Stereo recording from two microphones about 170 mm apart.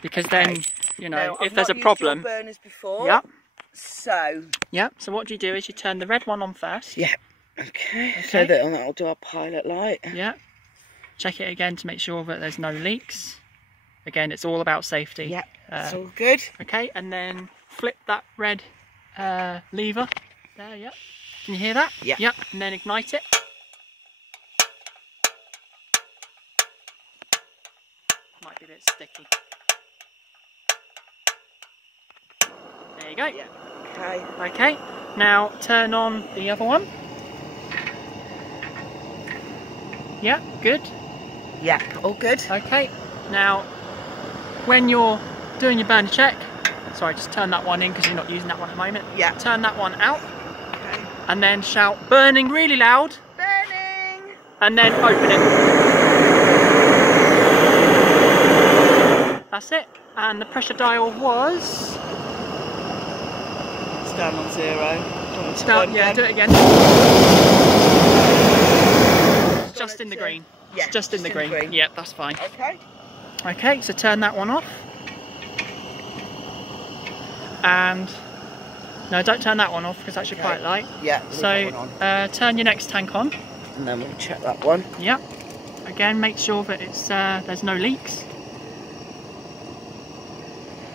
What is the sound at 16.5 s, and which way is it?
Speech, 10° left (ahead or behind).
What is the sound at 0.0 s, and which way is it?
Speech, 5° right (ahead or behind).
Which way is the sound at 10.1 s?
5° left (ahead or behind).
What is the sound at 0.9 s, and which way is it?
Speech, 5° left (ahead or behind).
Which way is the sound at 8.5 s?
55° left (ahead or behind).